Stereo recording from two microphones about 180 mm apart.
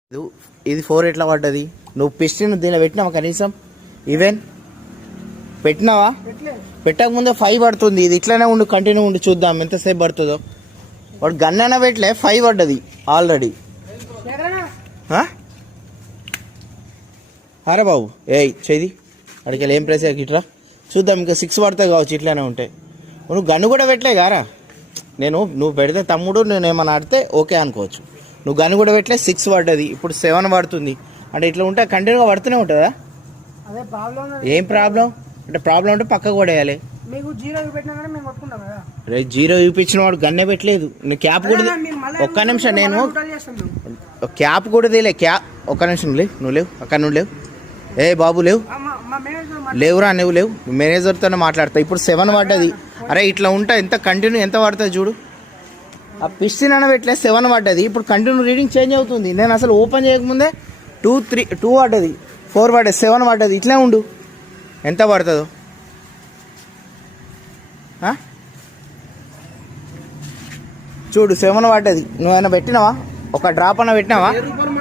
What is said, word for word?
ఇది ఫోర్ ఎట్లా పడ్డది? నువ్వు పిస్టిన్ దీనిలో పెట్టినావా కనీసం? ఈవెన్ పెట్టినావా? పెట్టక ముందే ఫైవ్ పడుతుంది. ఇది ఇట్లానే ఉండి కంటిన్యూ ఉండి చూద్దాం ఎంతసేపు పడుతుందో. వాడు గన్నైనా పెట్టలే, ఫైవ్ పడ్డది ఆల్రెడీ. అరే బాబు ఏయ్ చేది అడికి ఏం ప్రైస్ ఇట్లా చూద్దాం. ఇంకా సిక్స్ పడతాయి కావచ్చు ఇట్లానే ఉంటాయి. నువ్వు గన్ను కూడా పెట్టలే గారా. నేను నువ్వు పెడితే తమ్ముడు నేను ఏమన్నా ఆడితే ఓకే అనుకోవచ్చు. నువ్వు గన్ను కూడా పెట్టలే, సిక్స్ పడ్డది. ఇప్పుడు సెవెన్ పడుతుంది అంటే ఇట్లా ఉంటే కంటిన్యూగా పడుతూనే ఉంటుందా? ఏం ప్రాబ్లం అంటే ప్రాబ్లం అంటే పక్కకు పడేయాలి. రేపు జీరో చూపించిన వాడు గన్నే పెట్టలేదు. నువ్వు క్యాప్ కూడా ఒక్క నిమిషం, నేను క్యాప్ కూడా తీలే. క్యాప్ ఒక్క నిమిషం లేవు, నువ్వు లేవు అక్కడ నువ్వు లేవు. ఏ బాబు లేవు లేవురా, నువ్వు లేవు. మేనేజర్తోనే మాట్లాడతా. ఇప్పుడు సెవెన్ పడ్డది. అరే ఇట్లా ఉంటా ఎంత కంటిన్యూ ఎంత పడుతుంది చూడు. ఆ పిస్టిన్ అన్న పెట్టలే, సెవెన్ పడ్డది. ఇప్పుడు కంటిన్యూ రీడింగ్ చేంజ్ అవుతుంది. నేను అసలు ఓపెన్ చేయకముందే టూ త్రీ టూ పడ్డది, ఫోర్ పడ్డది, సెవెన్ పడ్డది. ఇట్లే ఉండు ఎంత పడుతుందో. చూడు సెవెన్ పడ్డది. నువ్వు ఏమైనా పెట్టినావా? ఒక డ్రాప్ అన్న పెట్టినావా?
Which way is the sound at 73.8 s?
Centre (ahead or behind).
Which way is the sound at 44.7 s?
10° left (ahead or behind).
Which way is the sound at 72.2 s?
30° left (ahead or behind).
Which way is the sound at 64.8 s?
Centre (ahead or behind).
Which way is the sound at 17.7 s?
40° right (ahead or behind).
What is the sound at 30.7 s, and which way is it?
A man's voice, 35° right (ahead or behind).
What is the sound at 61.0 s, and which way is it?
Speech, 10° left (ahead or behind).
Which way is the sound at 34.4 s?
50° right (ahead or behind).